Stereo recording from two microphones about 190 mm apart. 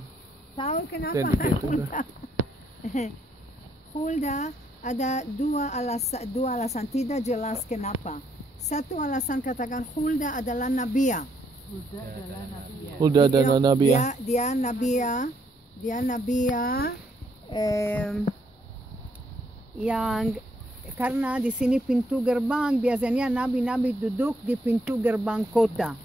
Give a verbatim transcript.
Paul, kenapa? Hulda. Hulda, ada dua alasan, dua alasan, tidak jelas kenapa. Satu alasan katakan Hulda adalah Nabia. Hulda adalah Nabia. Hulda adalah Nabia. Dia, dia Nabia, dia Nabia eh, yang karena di sini pintu gerbang biasanya nabi-nabi duduk di pintu gerbang kota.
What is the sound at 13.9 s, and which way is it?
Speech, 35° left (ahead or behind).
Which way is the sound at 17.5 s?
15° left (ahead or behind).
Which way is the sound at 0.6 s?
35° left (ahead or behind).